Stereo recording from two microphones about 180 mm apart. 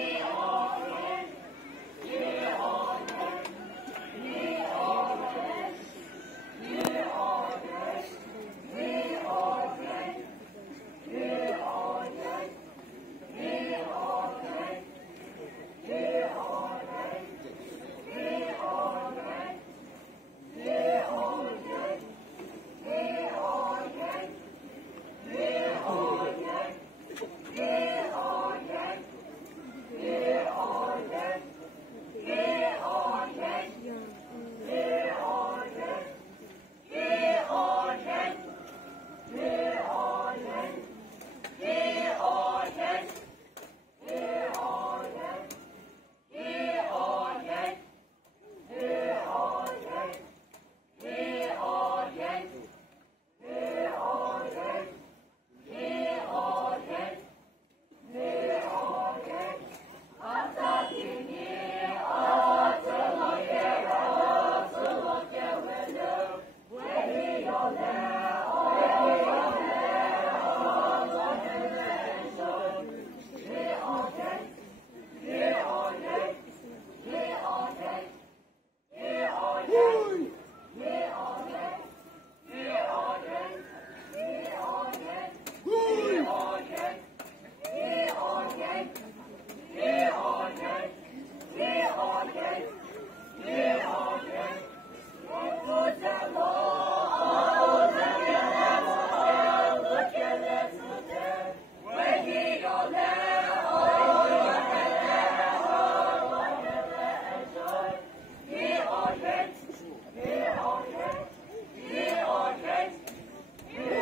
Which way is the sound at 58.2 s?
15° right (ahead or behind).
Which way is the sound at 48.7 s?
Centre (ahead or behind).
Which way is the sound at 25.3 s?
20° right (ahead or behind).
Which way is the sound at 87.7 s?
15° right (ahead or behind).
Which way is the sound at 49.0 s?
10° right (ahead or behind).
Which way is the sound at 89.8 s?
Centre (ahead or behind).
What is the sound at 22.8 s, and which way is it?
Choir, 15° right (ahead or behind).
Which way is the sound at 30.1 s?
15° right (ahead or behind).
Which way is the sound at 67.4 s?
5° right (ahead or behind).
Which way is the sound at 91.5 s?
15° right (ahead or behind).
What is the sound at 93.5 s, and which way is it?
Chant, centre (ahead or behind).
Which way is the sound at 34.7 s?
15° right (ahead or behind).